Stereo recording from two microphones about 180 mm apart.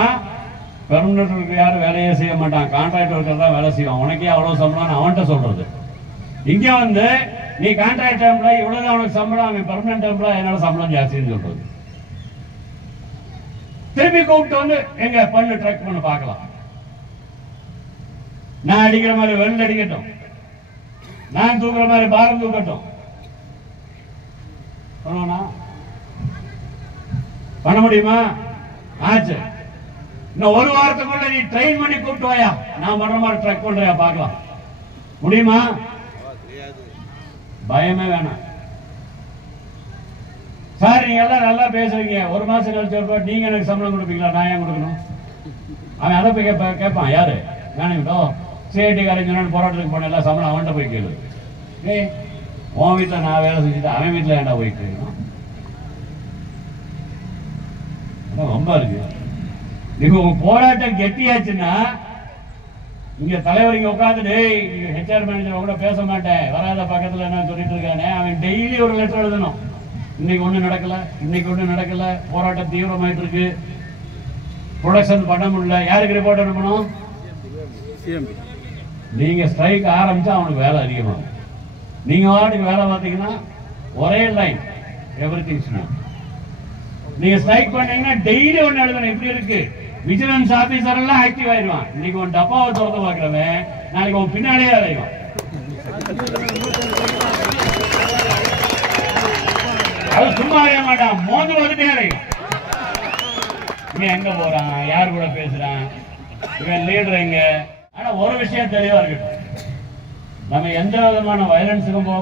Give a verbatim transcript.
Permanent யாரும் வேலையே செய்ய மாட்டான், கான்ட்ராக்ட் ஒர்க்கர் தான் வேலை செய்வான். உனக்கே அவ்வளோ சம்பளம்னு அவன்கிட்ட சொல்றது. இங்கே வந்து நீ கான்ட்ராக்ட் எம்ப்ளாயி இவ்வளோதான் அவனுக்கு சம்பளம், அவன் பெர்மனன்ட் எம்ப்ளாயி என்னால் சம்பளம் ஜாஸ்தின்னு சொல்றது. திரும்பி கூப்பிட்டு வந்து எங்க பண்ணு ட்ரக் பண்ணு பார்க்கலாம். நான் அடிக்கிற மாதிரி வெள்ள அடிக்கட்டும், நான் தூக்குற மாதிரி பாரம் தூக்கட்டும். பண்ண முடியுமா? ஆச்சு. இன்னும் ஒரு வாரத்துக்குள்ள நீ ட்ரெயின் பண்ணி கூப்பிட்டு வாயா, நான் பண்ற மாதிரி ட்ரக் பண்றியா பார்க்கலாம். முடியுமா? பயமே வேணாம் சார். நீங்க எல்லாம் நல்லா பேசுறீங்க, ஒரு மாசம் கழிச்சு நீங்க எனக்கு சம்பளம் கொடுப்பீங்களா? நான் ஏன் கொடுக்கணும்? அவன் அதை போய் கேட்ப கேட்பான் யாரு வேணும்டோ சிஐடி காரங்க போராட்டத்துக்கு போன எல்லாம் சம்பளம் அவன்கிட்ட போய் கேளு. ஏய் உன் வீட்டில் நான் வேலை செஞ்சுட்டு அவன் வீட்டில் ஏன்டா போய் கேட்கணும்? ரொம்ப இருக்கு. நீங்க உங்க போராட்டம் கெட்டியாச்சுன்னா இங்க தலைவர் இங்க உட்காந்து டேய் ஹெச்ஆர் மேனேஜர் கூட பேச மாட்டேன் வராத பக்கத்துல என்ன சொல்லிட்டு இருக்கானே, அவன் டெய்லி ஒரு லெட்டர் எழுதணும். இன்னைக்கு ஒண்ணு நடக்கல, இன்னைக்கு ஒண்ணு நடக்கல, போராட்டம் தீவிரமாயிட்டு இருக்கு, ப்ரொடக்ஷன் பண்ண முடியல. யாருக்கு ரிப்போர்ட் அனுப்பணும்? நீங்க ஸ்ட்ரைக் ஆரம்பிச்சா அவனுக்கு வேலை அதிகமாகும். நீங்க வாட்டுக்கு வேலை பார்த்தீங்கன்னா ஒரே லைன் எவ்ரி திங். நீங்க ஸ்ட்ரைக் பண்ணீங்கன்னா டெய்லி ஒண்ணு எழுதணும். எப்படி இருக்கு? விஜிலன்ஸ் ஆபீசர் எல்லாம் ஆக்டிவ் ஆயிடுவான். இன்னைக்கு உன் டப்பாவை திறந்து பார்க்கிறவன் நாளைக்கு உன் பின்னாடியே அலைவான். அது சும்மா அறைய மாட்டான், மோந்து வந்துட்டே அலையும். இவன் எங்க போறான், யார் கூட பேசுறான், இவன் லீடர் எங்க. ஆனா ஒரு விஷயம் தெளிவா இருக்கட்டும், நம்ம எந்த விதமான வயலன்ஸுக்கும் போக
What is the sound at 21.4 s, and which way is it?
A man's voice, 30° right (ahead or behind).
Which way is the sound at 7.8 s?
30° right (ahead or behind).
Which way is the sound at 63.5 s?
30° right (ahead or behind).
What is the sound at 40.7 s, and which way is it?
A man's voice, 30° right (ahead or behind).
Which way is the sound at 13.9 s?
30° right (ahead or behind).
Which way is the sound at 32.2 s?
30° right (ahead or behind).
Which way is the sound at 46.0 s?
30° right (ahead or behind).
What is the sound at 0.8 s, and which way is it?
A man's voice, 30° right (ahead or behind).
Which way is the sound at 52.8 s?
30° right (ahead or behind).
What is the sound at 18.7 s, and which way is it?
A man's voice, 30° right (ahead or behind).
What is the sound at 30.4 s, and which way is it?
A man's voice, 30° right (ahead or behind).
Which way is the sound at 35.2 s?
40° right (ahead or behind).